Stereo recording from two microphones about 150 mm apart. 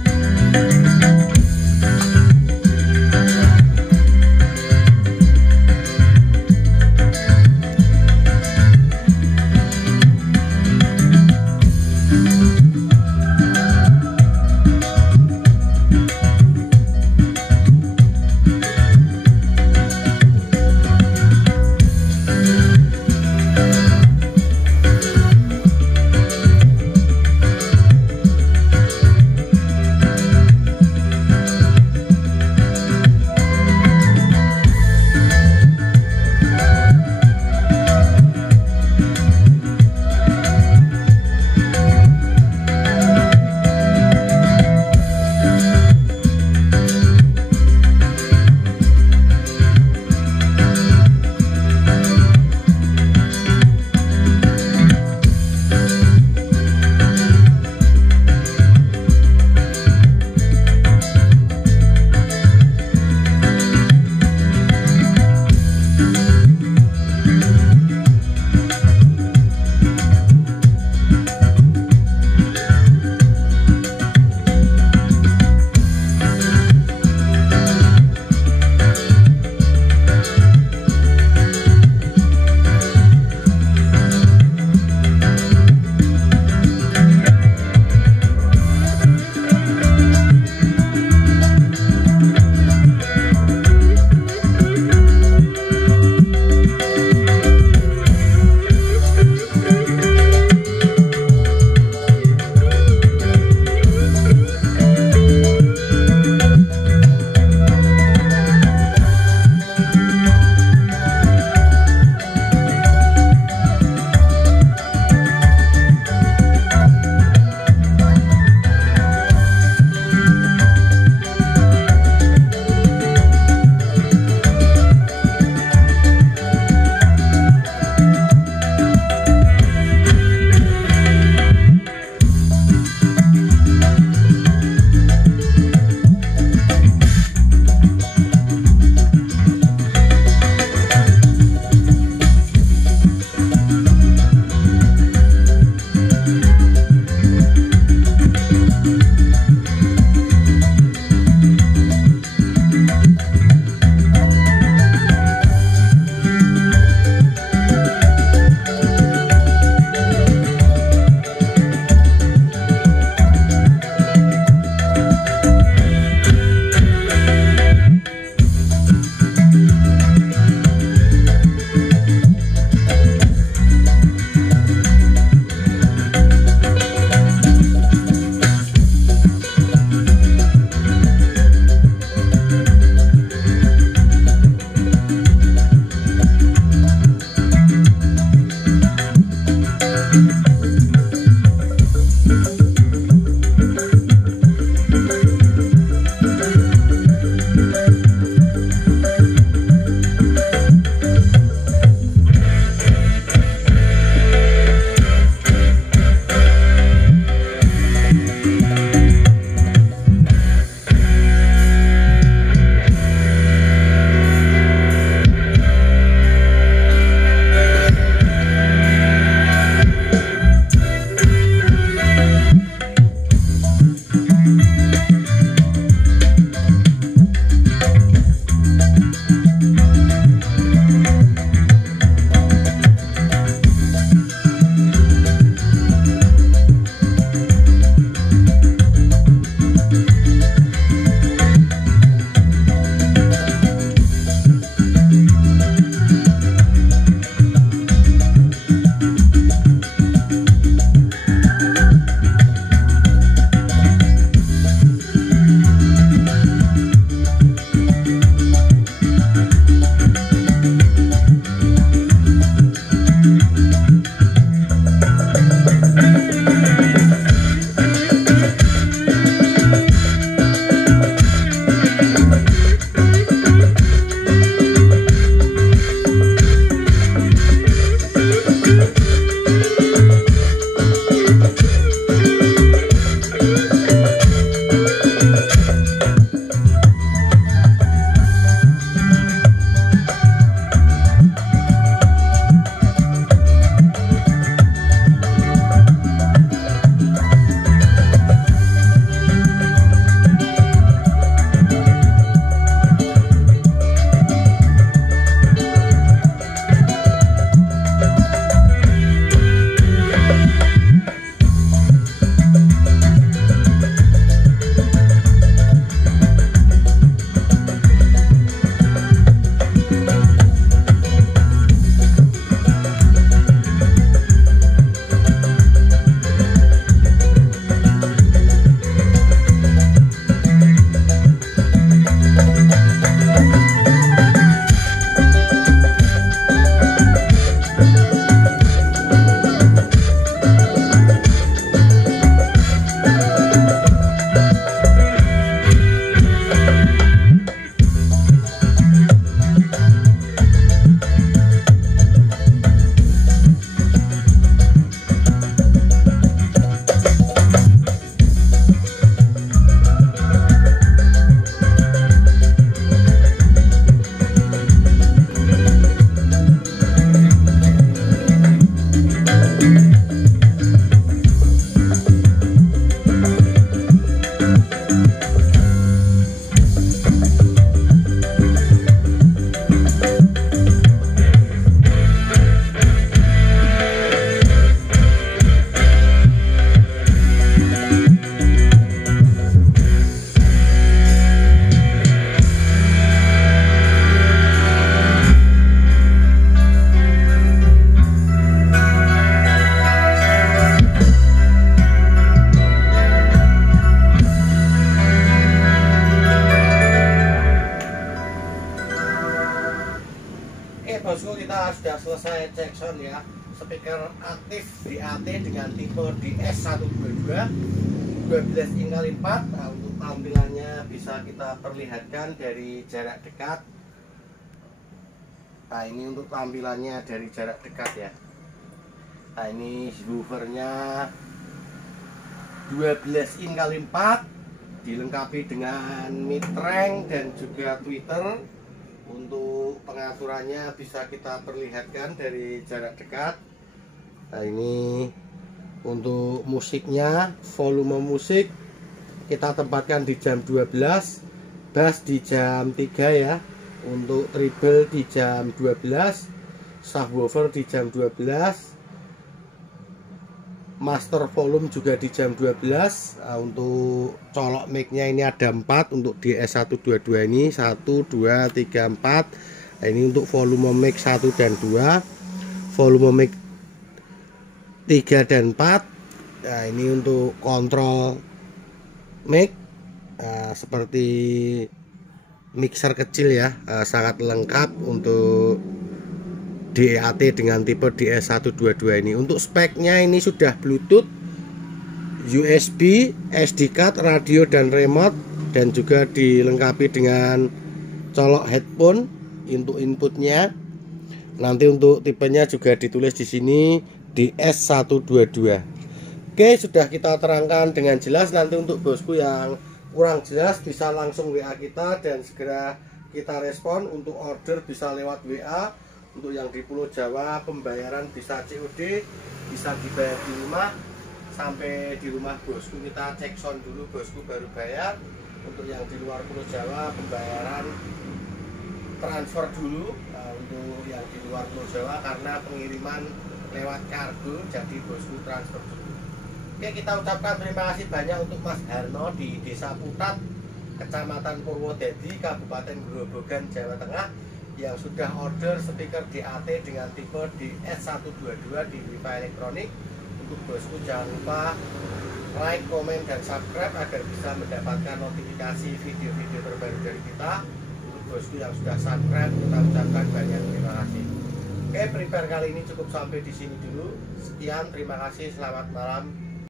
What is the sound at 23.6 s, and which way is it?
Music, centre (ahead or behind).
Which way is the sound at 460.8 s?
30° left (ahead or behind).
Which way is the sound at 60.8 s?
Centre (ahead or behind).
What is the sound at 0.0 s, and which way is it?
Music, centre (ahead or behind).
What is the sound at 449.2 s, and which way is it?
Speech, 35° left (ahead or behind).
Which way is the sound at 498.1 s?
40° left (ahead or behind).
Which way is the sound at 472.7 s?
65° left (ahead or behind).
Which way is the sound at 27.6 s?
Centre (ahead or behind).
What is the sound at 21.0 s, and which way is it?
Music, centre (ahead or behind).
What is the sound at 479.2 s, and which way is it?
Speech, 50° left (ahead or behind).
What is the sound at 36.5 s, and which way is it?
Music, centre (ahead or behind).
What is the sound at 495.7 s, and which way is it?
Speech, 60° left (ahead or behind).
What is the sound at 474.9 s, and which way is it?
Speech, 60° left (ahead or behind).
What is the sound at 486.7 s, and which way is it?
Speech, 75° left (ahead or behind).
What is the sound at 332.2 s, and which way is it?
Music, 5° left (ahead or behind).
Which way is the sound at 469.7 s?
65° left (ahead or behind).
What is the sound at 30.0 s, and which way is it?
Music, centre (ahead or behind).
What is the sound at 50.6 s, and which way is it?
Music, 5° left (ahead or behind).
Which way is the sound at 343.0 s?
5° left (ahead or behind).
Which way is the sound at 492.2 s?
60° left (ahead or behind).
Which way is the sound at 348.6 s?
5° left (ahead or behind).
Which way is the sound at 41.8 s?
Centre (ahead or behind).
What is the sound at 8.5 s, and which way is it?
Music, centre (ahead or behind).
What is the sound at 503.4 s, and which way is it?
Speech, 30° left (ahead or behind).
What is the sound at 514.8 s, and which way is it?
Speech, 20° left (ahead or behind).